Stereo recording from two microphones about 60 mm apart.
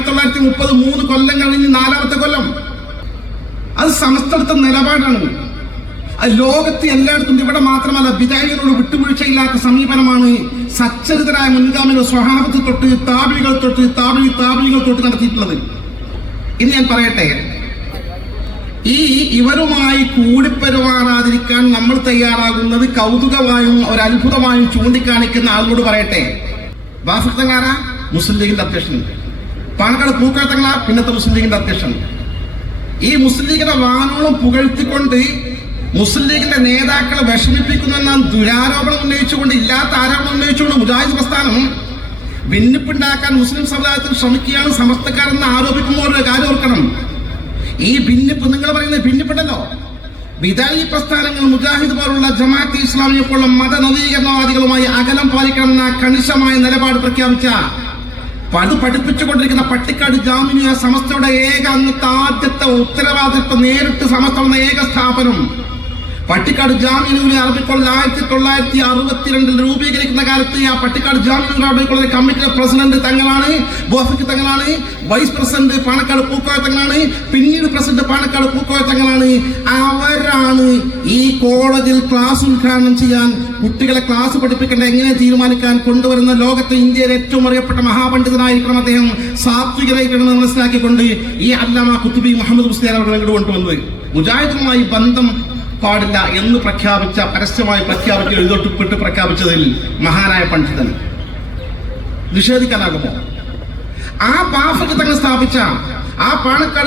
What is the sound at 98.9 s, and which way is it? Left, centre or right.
A man's voice, left.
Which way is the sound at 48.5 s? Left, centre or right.
Left.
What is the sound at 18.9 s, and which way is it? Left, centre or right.
A man's voice, left.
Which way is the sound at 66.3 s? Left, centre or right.
Left.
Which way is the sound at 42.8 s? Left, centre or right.
Left.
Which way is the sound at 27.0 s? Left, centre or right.
Left.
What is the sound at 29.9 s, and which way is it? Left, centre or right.
A man's voice, left.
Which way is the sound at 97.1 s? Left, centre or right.
Left.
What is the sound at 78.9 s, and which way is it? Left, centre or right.
A man's voice, left.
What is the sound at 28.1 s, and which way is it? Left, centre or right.
A man's voice, left.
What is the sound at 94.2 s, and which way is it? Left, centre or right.
A man's voice, left.